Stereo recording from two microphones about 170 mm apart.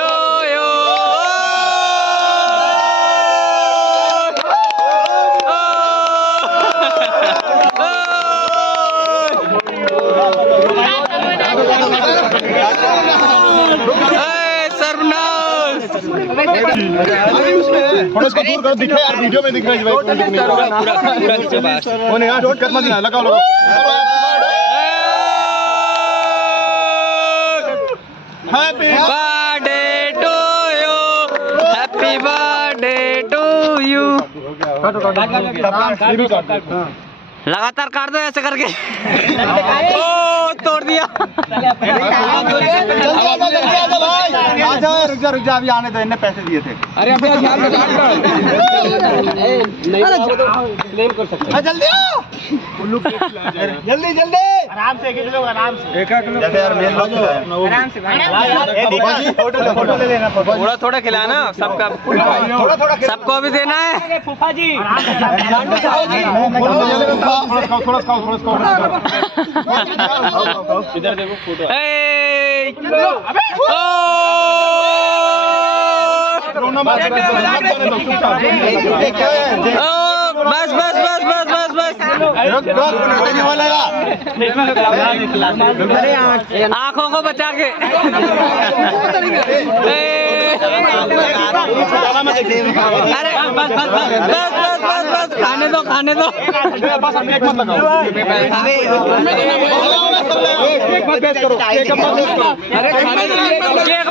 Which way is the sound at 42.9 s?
75° left (ahead or behind).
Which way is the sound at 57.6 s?
90° left.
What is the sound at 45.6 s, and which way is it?
Speech, 15° left (ahead or behind).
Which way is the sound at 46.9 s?
90° left.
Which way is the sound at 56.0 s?
90° left.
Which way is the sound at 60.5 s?
25° left (ahead or behind).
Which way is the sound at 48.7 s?
65° right (ahead or behind).